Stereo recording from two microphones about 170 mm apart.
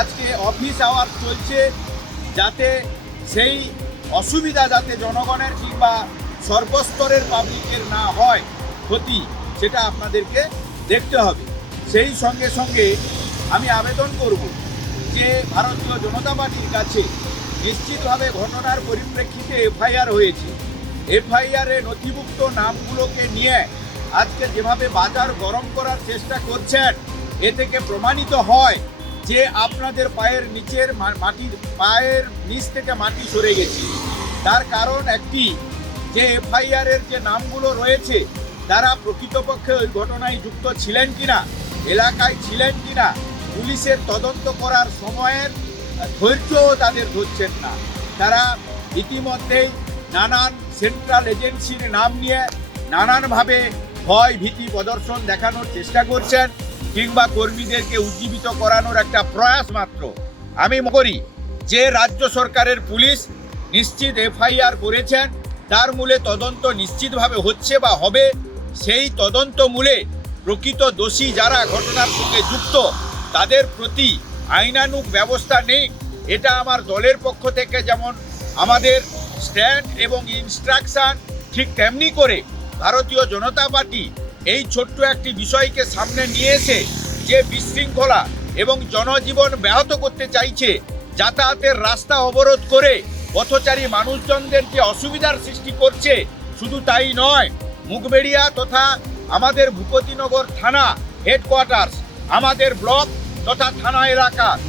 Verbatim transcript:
আজকে office hour চলছে, যাতে সেই অসুবিধা যাতে জনগণের কিংবা সর্বস্তরের পাবলিকের না হয় ক্ষতি, সেটা আপনাদেরকে দেখতে হবে। সেই সঙ্গে সঙ্গে আমি আবেদন করব যে ভারতীয় জনতা পার্টির কাছে নিশ্চিতভাবে ঘটনার পরিপ্রেক্ষিতে এফআইআর হয়েছে, এফআইআরে নথিভুক্ত নামগুলোকে নিয়ে আজকে যেভাবে বাজার গরম করার চেষ্টা করছেন, এ থেকে প্রমাণিত হয় যে আপনাদের পায়ের নিচের মাটির পায়ের নিচ থেকে মাটি সরে গেছে। তার কারণ একটি, যে এফআইআরের যে নামগুলো রয়েছে তারা প্রকৃতপক্ষে ওই ঘটনায় যুক্ত ছিলেন কিনা, এলাকায় ছিলেন কিনা, পুলিশের তদন্ত করার সময়ের ধৈর্যও তাদের ধরছেন না। তারা ইতিমধ্যেই নানান সেন্ট্রাল এজেন্সির নাম নিয়ে নানানভাবে ভয় ভীতি প্রদর্শন দেখানোর চেষ্টা করছেন, কিংবা কর্মীদেরকে উজ্জীবিত করানোর একটা প্রয়াস মাত্র। আমি মনে করি যে রাজ্য সরকারের পুলিশ নিশ্চিত এফআইআর করেছেন, তার মূলে তদন্ত নিশ্চিতভাবে হচ্ছে বা হবে। সেই তদন্ত মূলে প্রকৃত দোষী যারা ঘটনার সঙ্গে যুক্ত তাদের প্রতি আইনানুগ ব্যবস্থা নেই, এটা আমার দলের পক্ষ থেকে যেমন আমাদের স্ট্যান্ড এবং ইনস্ট্রাকশন, ঠিক তেমনি করে ভারতীয় জনতা পার্টি এই ছোট্ট একটি বিষয়কে সামনে নিয়ে এসে যে বিশৃঙ্খলা এবং জনজীবন ব্যাহত করতে চাইছে, যাতায়াতের রাস্তা অবরোধ করে পথচারী মানুষজনদের যে অসুবিধার সৃষ্টি করছে, শুধু তাই নয়, মুখবেড়িয়া তথা আমাদের ভূপতিনগর থানা হেডকোয়ার্টার্স, আমাদের ব্লক তথা থানা এলাকা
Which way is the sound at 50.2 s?
30° left (ahead or behind).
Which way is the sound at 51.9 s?
30° left (ahead or behind).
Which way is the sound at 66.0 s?
5° left (ahead or behind).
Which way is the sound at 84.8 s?
5° left (ahead or behind).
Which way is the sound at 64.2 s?
35° left (ahead or behind).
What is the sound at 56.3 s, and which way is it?
Speech, centre (ahead or behind).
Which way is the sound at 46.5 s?
30° left (ahead or behind).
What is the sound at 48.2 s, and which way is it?
Speech, 30° left (ahead or behind).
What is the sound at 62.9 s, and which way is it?
Speech, centre (ahead or behind).